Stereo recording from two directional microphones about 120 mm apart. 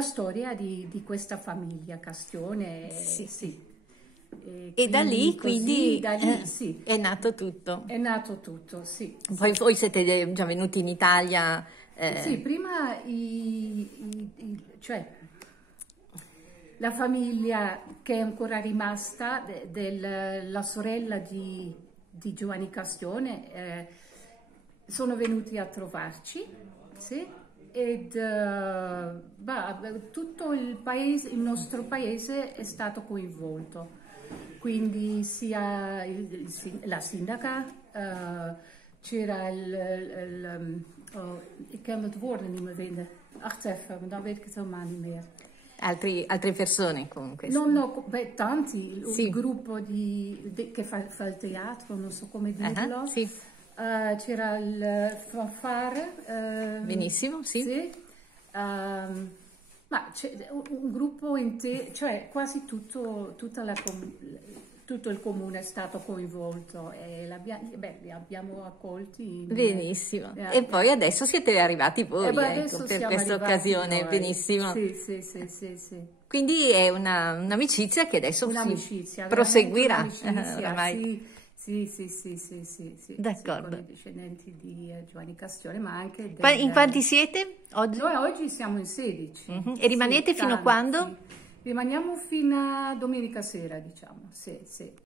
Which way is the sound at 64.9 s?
25° left (ahead or behind).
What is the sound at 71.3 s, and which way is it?
A woman's voice, 20° left (ahead or behind).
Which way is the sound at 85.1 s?
25° left (ahead or behind).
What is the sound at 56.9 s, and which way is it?
Speech, 40° left (ahead or behind).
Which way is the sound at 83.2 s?
10° left (ahead or behind).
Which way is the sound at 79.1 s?
15° left (ahead or behind).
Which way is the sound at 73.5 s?
45° left (ahead or behind).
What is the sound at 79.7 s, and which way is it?
A woman's voice, 25° left (ahead or behind).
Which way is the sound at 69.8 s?
45° left (ahead or behind).